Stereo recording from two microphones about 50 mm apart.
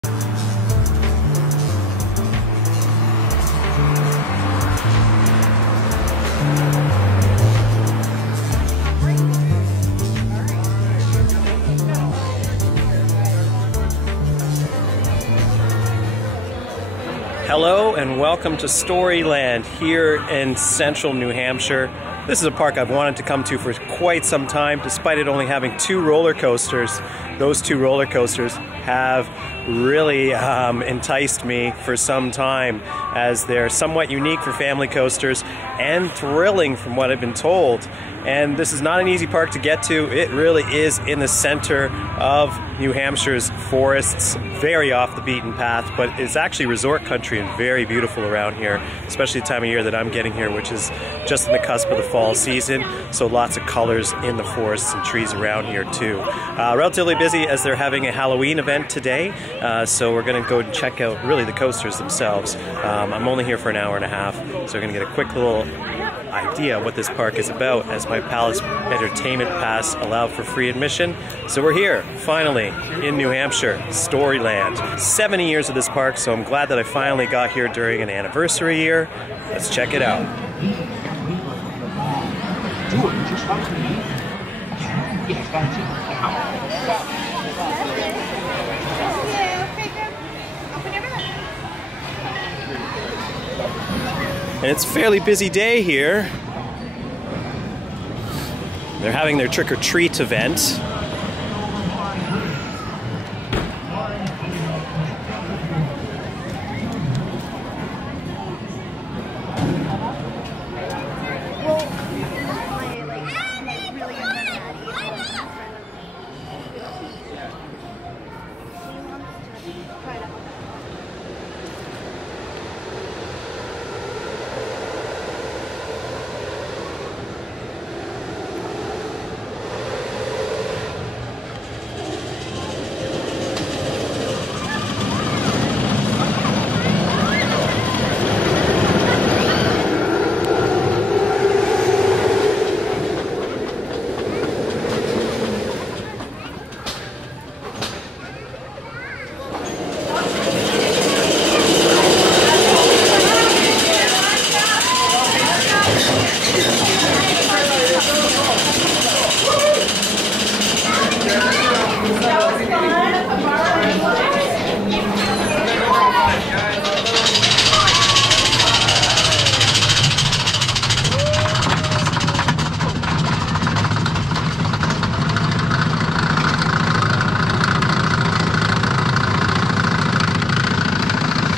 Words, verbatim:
Hello and welcome to Storyland here in central New Hampshire. This is a park I've wanted to come to for quite some time, despite it only having two roller coasters. Those two roller coasters have really um, enticed me for some time, as they're somewhat unique for family coasters and thrilling from what I've been told. And this is not an easy park to get to. It really is in the center of New Hampshire's forests, very off the beaten path, but it's actually resort country and very beautiful around here, especially the time of year that I'm getting here, which is just in the cusp of the fall season, so lots of colors in the forests and trees around here too. Uh, relatively busy as they're having a Halloween event today, uh, so we're going to go and check out really the coasters themselves. Um, I'm only here for an hour and a half, so we're going to get a quick little idea what this park is about, as my Palace Entertainment Pass allowed for free admission. So we're here, finally, in New Hampshire, Storyland. seventy years of this park, so I'm glad that I finally got here during an anniversary year. Let's check it out. And it's a fairly busy day here. They're having their trick-or-treat event.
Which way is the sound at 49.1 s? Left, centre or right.
Centre.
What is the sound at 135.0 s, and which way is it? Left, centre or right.
Vehicle, left.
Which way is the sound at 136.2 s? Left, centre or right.
Left.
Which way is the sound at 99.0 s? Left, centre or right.
Centre.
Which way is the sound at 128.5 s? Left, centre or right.
Centre.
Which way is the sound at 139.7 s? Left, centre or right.
Left.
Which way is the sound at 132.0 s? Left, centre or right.
Centre.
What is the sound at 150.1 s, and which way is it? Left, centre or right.
Vehicle, centre.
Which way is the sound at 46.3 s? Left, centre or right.
Centre.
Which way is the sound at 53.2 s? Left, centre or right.
Centre.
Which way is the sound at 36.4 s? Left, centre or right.
Centre.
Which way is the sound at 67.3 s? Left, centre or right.
Centre.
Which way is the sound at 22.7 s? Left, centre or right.
Centre.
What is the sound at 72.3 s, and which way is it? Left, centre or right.
Speech, centre.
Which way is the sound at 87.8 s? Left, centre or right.
Right.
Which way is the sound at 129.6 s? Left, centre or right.
Centre.